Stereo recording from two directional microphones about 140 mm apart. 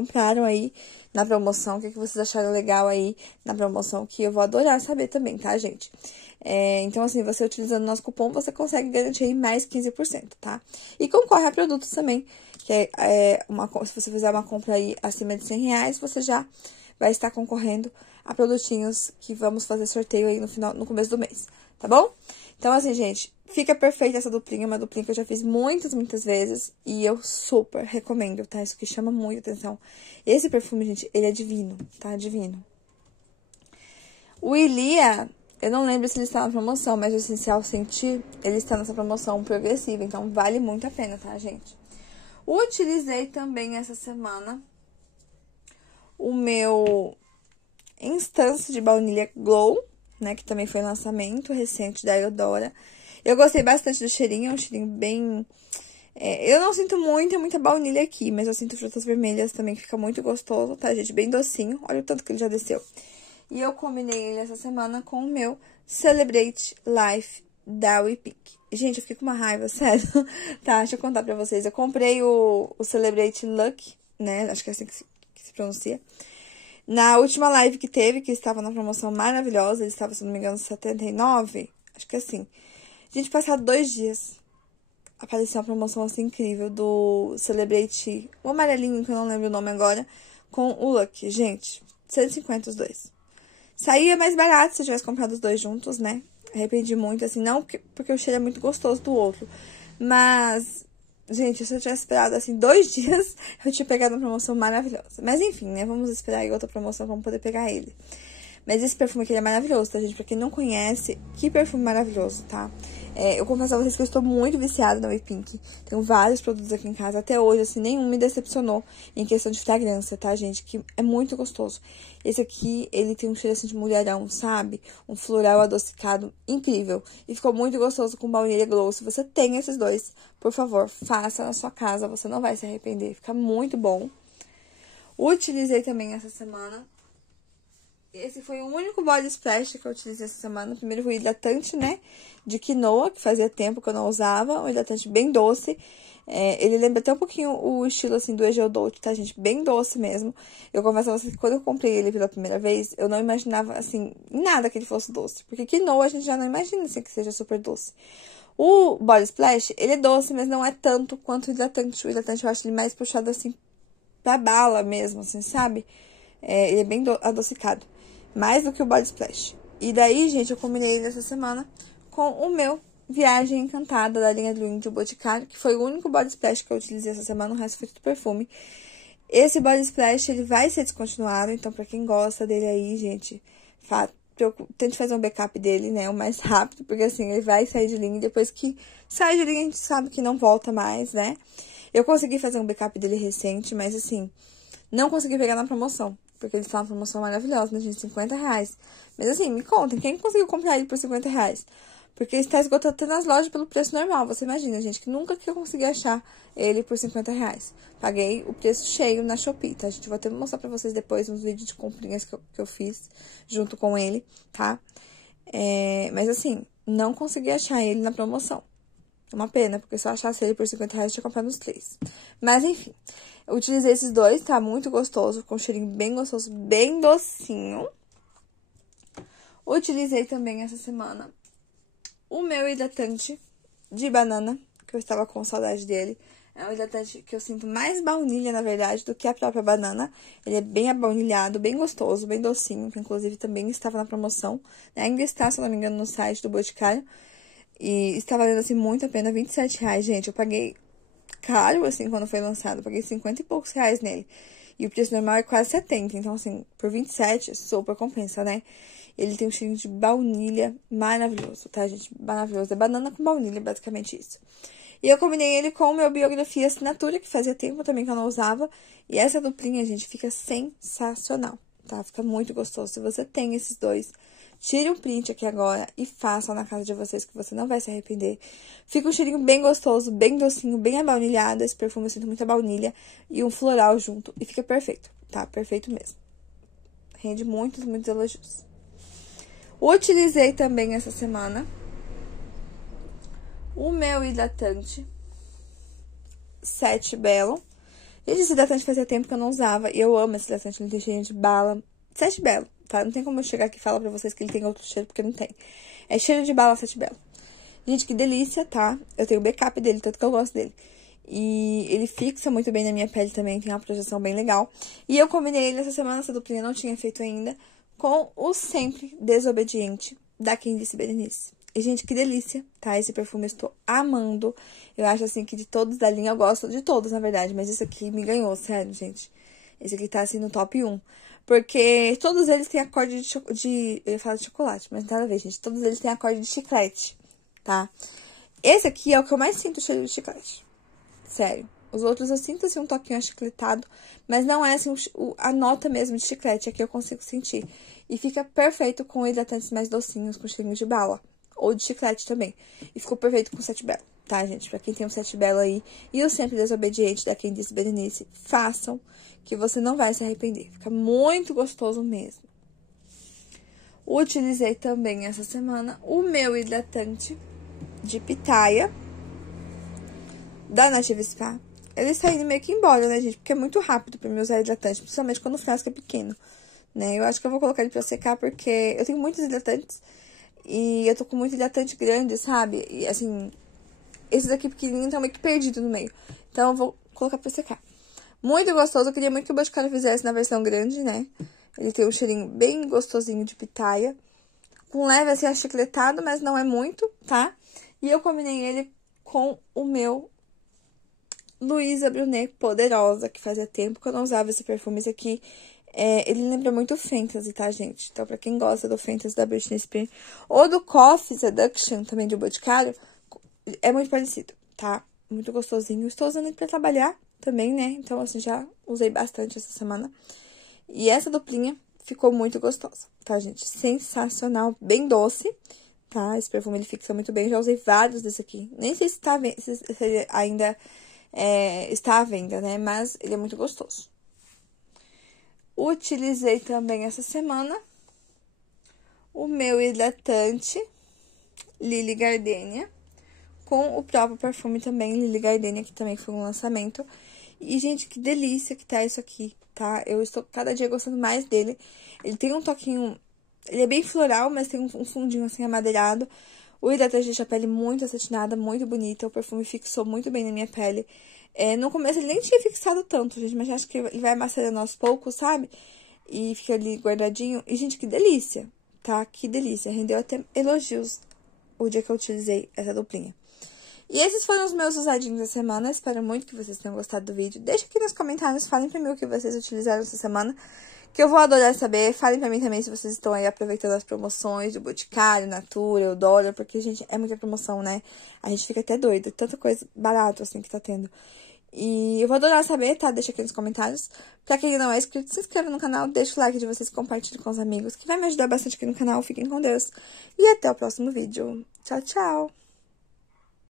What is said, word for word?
compraram aí na promoção, o que, que vocês acharam legal aí na promoção, que eu vou adorar saber também, tá, gente? É, então, assim, você utilizando o nosso cupom, você consegue garantir aí mais quinze por cento, tá? E concorre a produtos também, que é, é uma, se você fizer uma compra aí acima de cem reais, você já vai estar concorrendo a produtinhos que vamos fazer sorteio aí no final, no começo do mês, tá bom? Então, assim, gente, fica perfeita essa duplinha, uma duplinha que eu já fiz muitas, muitas vezes, e eu super recomendo, tá? Isso que chama muito atenção. Esse perfume, gente, ele é divino, tá? Divino. O Ilia, eu não lembro se ele está na promoção, mas o Essencial Sentir, ele está nessa promoção progressiva, então vale muito a pena, tá, gente? Utilizei também essa semana o meu Instance de Baunilha Glow, né, que também foi lançamento recente da Eudora. Eu gostei bastante do cheirinho, é um cheirinho bem... É, eu não sinto muita, muita baunilha aqui, mas eu sinto frutas vermelhas também, que fica muito gostoso, tá, gente? Bem docinho, olha o tanto que ele já desceu. E eu combinei ele essa semana com o meu Celebrate Life da We Pink. Gente, eu fiquei com uma raiva, sério. Tá, deixa eu contar pra vocês. Eu comprei o, o Celebrate Luck, né, acho que é assim que se, que se pronuncia. Na última live que teve, que estava na promoção maravilhosa, ele estava, se não me engano, setenta e nove, acho que é assim. Gente, passaram dois dias, apareceu uma promoção assim incrível do Celebrate, o amarelinho, que eu não lembro o nome agora, com o Luck. Gente, cento e cinquenta os dois. Saía mais barato se eu tivesse comprado os dois juntos, né? Arrependi muito, assim, não porque o cheiro é muito gostoso do outro, mas... Gente, se eu tivesse esperado, assim, dois dias, eu tinha pegado uma promoção maravilhosa. Mas, enfim, né? Vamos esperar aí outra promoção pra poder pegar ele. Mas esse perfume aqui, ele é maravilhoso, tá, gente? Pra quem não conhece, que perfume maravilhoso, tá? É, eu confesso a vocês que eu estou muito viciada na We Pink. Tenho vários produtos aqui em casa. Até hoje, assim, nenhum me decepcionou em questão de fragrância, tá, gente? Que é muito gostoso. Esse aqui, ele tem um cheiro, assim, de mulherão, sabe? Um floral adocicado incrível. E ficou muito gostoso com baunilha glow. Se você tem esses dois, por favor, faça na sua casa. Você não vai se arrepender. Fica muito bom. Utilizei também essa semana. Esse foi o único body splash que eu utilizei essa semana. Primeiro foi o hidratante, né? De quinoa, que fazia tempo que eu não usava. Um hidratante bem doce. É, ele lembra até um pouquinho o estilo, assim, do Egeo Dolce, tá, gente? Bem doce mesmo. Eu confesso a vocês que quando eu comprei ele pela primeira vez, eu não imaginava, assim, nada que ele fosse doce. Porque quinoa a gente já não imagina, assim, que seja super doce. O body splash, ele é doce, mas não é tanto quanto o hidratante. O hidratante eu acho ele mais puxado, assim, pra bala mesmo, assim, sabe? É, ele é bem adocicado. Mais do que o body splash. E daí, gente, eu combinei ele essa semana com o meu Viagem Encantada da linha Dream de Boticário, que foi o único body splash que eu utilizei essa semana, o resto foi tudo perfume. Esse body splash, ele vai ser descontinuado, então pra quem gosta dele aí, gente, tente fazer um backup dele, né, o mais rápido, porque assim, ele vai sair de linha, e depois que sai de linha, a gente sabe que não volta mais, né. Eu consegui fazer um backup dele recente, mas assim, não consegui pegar na promoção. Porque ele está numa promoção maravilhosa, né, gente? cinquenta reais. Mas assim, me contem, quem conseguiu comprar ele por cinquenta reais? Porque ele está esgotado até nas lojas pelo preço normal. Você imagina, gente, que nunca que eu consegui achar ele por cinquenta reais. Paguei o preço cheio na Shopee, tá? A gente vai até mostrar pra vocês depois uns vídeos de comprinhas que eu, que eu fiz junto com ele, tá? É, mas assim, não consegui achar ele na promoção. Uma pena, porque se eu achasse ele por cinquenta reais, eu tinha comprado uns três. Mas, enfim, eu utilizei esses dois, tá? Muito gostoso, com um cheirinho bem gostoso, bem docinho. Utilizei também essa semana o meu hidratante de banana, que eu estava com saudade dele. É um hidratante que eu sinto mais baunilha, na verdade, do que a própria banana. Ele é bem abaunilhado, bem gostoso, bem docinho, que inclusive também estava na promoção. Ainda está, se não me engano, no site do Boticário. E está valendo, assim, muito a pena, vinte e sete reais, gente. Eu paguei caro, assim, quando foi lançado. Eu paguei cinquenta e poucos reais nele. E o preço normal é quase setenta. Então, assim, por vinte e sete, super compensa, né? Ele tem um cheirinho de baunilha maravilhoso, tá, gente? Maravilhoso. É banana com baunilha, basicamente isso. E eu combinei ele com o meu Biografia Assinatura, que fazia tempo também que eu não usava. E essa duplinha, gente, fica sensacional, tá? Fica muito gostoso. Se você tem esses dois, tire um print aqui agora e façam na casa de vocês, que você não vai se arrepender. Fica um cheirinho bem gostoso, bem docinho, bem abaunilhado. Esse perfume eu sinto muita baunilha e um floral junto. E fica perfeito, tá? Perfeito mesmo. Rende muitos, muitos elogios. Utilizei também essa semana o meu hidratante Sete Belo. Gente, esse hidratante fazia tempo que eu não usava. E eu amo esse hidratante, ele tem cheiro de bala. Sete Belo, tá? Não tem como eu chegar aqui e falar pra vocês que ele tem outro cheiro, porque não tem. É cheiro de bala Sete Belo. Gente, que delícia, tá? Eu tenho o backup dele, tanto que eu gosto dele. E ele fixa muito bem na minha pele também, tem uma projeção bem legal. E eu combinei ele essa semana, essa duplinha não tinha feito ainda, com o Sempre Desobediente, da Candice Berenice. E, gente, que delícia, tá? Esse perfume eu estou amando. Eu acho, assim, que de todos da linha, eu gosto de todos, na verdade. Mas esse aqui me ganhou, sério, gente. Esse aqui tá, assim, no top um. Porque todos eles têm acorde de... de eu ia falar de chocolate, mas não tem nada a ver, gente. Todos eles têm acorde de chiclete, tá? Esse aqui é o que eu mais sinto o cheiro de chiclete. Sério. Os outros eu sinto, assim, um toquinho achicletado. Mas não é, assim, o, a nota mesmo de chiclete. Aqui eu consigo sentir. E fica perfeito com hidratantes mais docinhos, com cheirinho de bala. Ou de chiclete também. E ficou perfeito com o Sete Belo, tá, gente? Pra quem tem um Sete Belo aí e o Sempre Desobediente da Candice Berenice, façam, que você não vai se arrepender. Fica muito gostoso mesmo. Utilizei também essa semana o meu hidratante de pitaia da Nativa Spa. Ele está indo meio que embora, né, gente? Porque é muito rápido pra mim usar hidratante, principalmente quando o frasco é pequeno, né? Eu acho que eu vou colocar ele pra secar porque eu tenho muitos hidratantes. E eu tô com muito hidratante grande, sabe? E, assim, esses aqui pequenininhos estão meio que perdidos no meio. Então, eu vou colocar pra secar. Muito gostoso. Eu queria muito que o Boticário fizesse na versão grande, né? Ele tem um cheirinho bem gostosinho de pitaia. Com leve, assim, achicletado, mas não é muito, tá? E eu combinei ele com o meu Luisa Brunet Poderosa, que fazia tempo que eu não usava esse perfume. Esse aqui... É, ele lembra muito o Fantasy, tá, gente? Então, pra quem gosta do Fantasy da Britney Spears ou do Coffee Seduction, também do Boticário, é muito parecido, tá? Muito gostosinho. Estou usando ele pra trabalhar também, né? Então, assim, já usei bastante essa semana. E essa duplinha ficou muito gostosa, tá, gente? Sensacional, bem doce, tá? Esse perfume, ele fixa muito bem. Já usei vários desse aqui. Nem sei se, tá, se, se ele ainda é, está à venda, né? Mas ele é muito gostoso. Utilizei também essa semana o meu hidratante Lily Gardenia, com o próprio perfume também, Lily Gardenia, que também foi um lançamento. E, gente, que delícia que tá isso aqui, tá? Eu estou cada dia gostando mais dele. Ele tem um toquinho... Ele é bem floral, mas tem um fundinho, assim, amadeirado. O hidratante deixa a pele muito acetinada, muito bonita. O perfume fixou muito bem na minha pele. É, no começo ele nem tinha fixado tanto, gente, mas acho que ele vai amaciando aos poucos, sabe? E fica ali guardadinho. E, gente, que delícia, tá? Que delícia. Rendeu até elogios o dia que eu utilizei essa duplinha. E esses foram os meus usadinhos da semana. Espero muito que vocês tenham gostado do vídeo. Deixa aqui nos comentários, falem pra mim o que vocês utilizaram essa semana, que eu vou adorar saber. Falem pra mim também se vocês estão aí aproveitando as promoções do Boticário, Natura, Eudora, porque, gente, é muita promoção, né? A gente fica até doido, tanta coisa barata, assim, que tá tendo. E eu vou adorar saber, tá? Deixa aqui nos comentários. Pra quem não é inscrito, se inscreva no canal, deixa o like de vocês, compartilhe com os amigos, que vai me ajudar bastante aqui no canal. Fiquem com Deus. E até o próximo vídeo. Tchau, tchau!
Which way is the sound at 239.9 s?
40° left (ahead or behind).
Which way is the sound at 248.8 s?
55° left (ahead or behind).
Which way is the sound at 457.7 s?
30° left (ahead or behind).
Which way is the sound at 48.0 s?
55° left (ahead or behind).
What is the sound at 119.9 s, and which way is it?
Speech, 45° left (ahead or behind).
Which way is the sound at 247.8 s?
65° left (ahead or behind).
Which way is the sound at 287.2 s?
60° left (ahead or behind).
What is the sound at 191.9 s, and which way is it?
A woman's voice, 50° left (ahead or behind).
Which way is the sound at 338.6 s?
45° left (ahead or behind).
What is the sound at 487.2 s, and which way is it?
A woman's voice, 30° left (ahead or behind).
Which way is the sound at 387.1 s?
60° left (ahead or behind).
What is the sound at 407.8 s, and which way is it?
Speech, 55° left (ahead or behind).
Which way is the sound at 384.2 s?
35° left (ahead or behind).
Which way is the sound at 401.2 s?
50° left (ahead or behind).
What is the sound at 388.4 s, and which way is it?
Speech, 25° left (ahead or behind).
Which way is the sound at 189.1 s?
5° left (ahead or behind).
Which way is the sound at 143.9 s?
45° left (ahead or behind).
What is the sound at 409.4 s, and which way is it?
Speech, 15° left (ahead or behind).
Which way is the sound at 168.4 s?
45° left (ahead or behind).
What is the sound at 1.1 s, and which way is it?
A woman's voice, 25° left (ahead or behind).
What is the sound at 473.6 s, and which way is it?
Speech, 35° left (ahead or behind).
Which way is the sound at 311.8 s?
50° left (ahead or behind).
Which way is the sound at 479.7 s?
25° left (ahead or behind).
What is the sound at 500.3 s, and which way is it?
Speech, 25° left (ahead or behind).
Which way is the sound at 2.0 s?
35° left (ahead or behind).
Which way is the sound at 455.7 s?
50° left (ahead or behind).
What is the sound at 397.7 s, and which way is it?
Speech, 90° left.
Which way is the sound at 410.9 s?
40° left (ahead or behind).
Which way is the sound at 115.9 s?
40° left (ahead or behind).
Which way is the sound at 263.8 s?
50° left (ahead or behind).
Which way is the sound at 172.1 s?
45° left (ahead or behind).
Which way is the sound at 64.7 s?
90° left.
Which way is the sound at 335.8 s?
40° left (ahead or behind).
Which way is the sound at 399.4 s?
40° left (ahead or behind).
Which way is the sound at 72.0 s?
55° left (ahead or behind).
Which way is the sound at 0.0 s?
45° left (ahead or behind).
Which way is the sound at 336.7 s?
45° left (ahead or behind).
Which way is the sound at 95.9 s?
55° left (ahead or behind).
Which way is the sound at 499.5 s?
40° left (ahead or behind).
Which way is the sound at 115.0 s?
20° left (ahead or behind).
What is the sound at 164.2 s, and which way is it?
A woman's voice, 50° left (ahead or behind).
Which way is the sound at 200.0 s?
45° left (ahead or behind).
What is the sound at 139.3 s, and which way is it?
Speech, 35° left (ahead or behind).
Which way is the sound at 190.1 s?
40° left (ahead or behind).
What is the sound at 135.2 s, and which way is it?
Speech, 55° left (ahead or behind).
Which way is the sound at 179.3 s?
55° left (ahead or behind).